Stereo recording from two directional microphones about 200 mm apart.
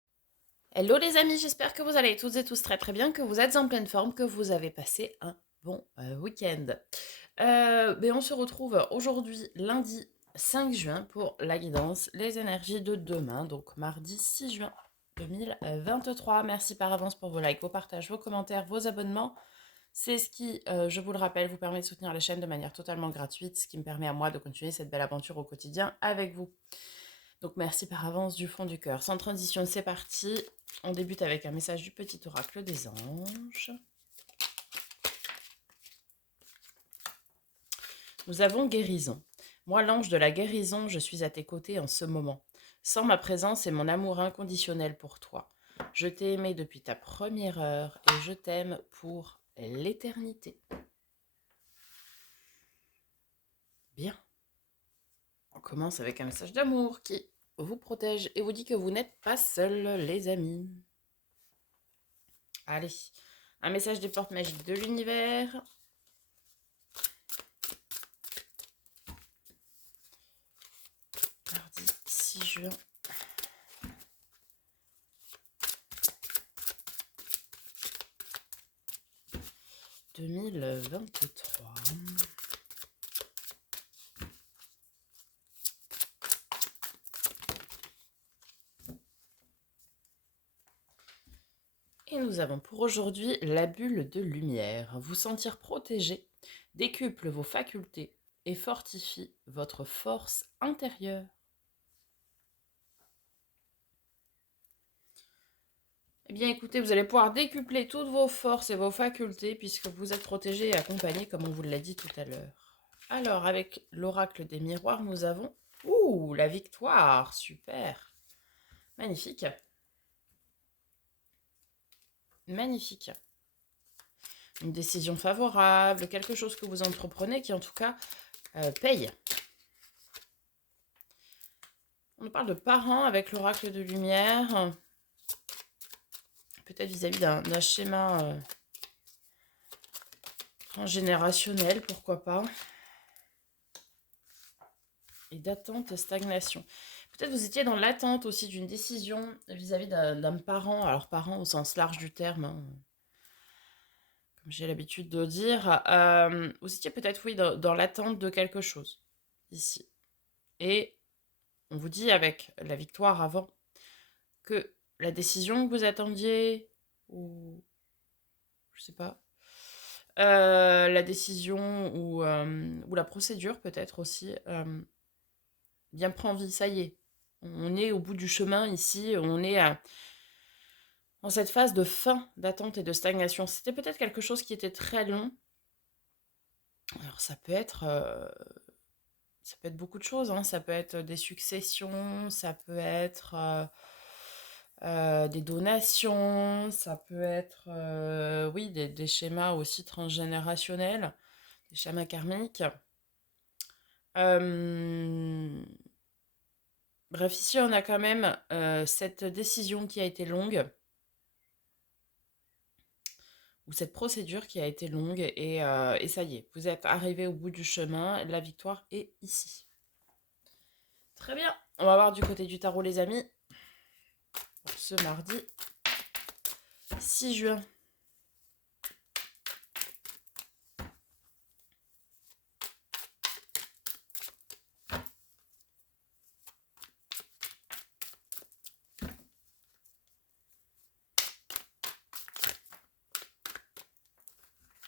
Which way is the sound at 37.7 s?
30° left (ahead or behind).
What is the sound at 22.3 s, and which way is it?
Speech, 25° left (ahead or behind).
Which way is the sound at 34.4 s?
20° left (ahead or behind).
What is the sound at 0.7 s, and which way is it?
A woman's voice, 20° left (ahead or behind).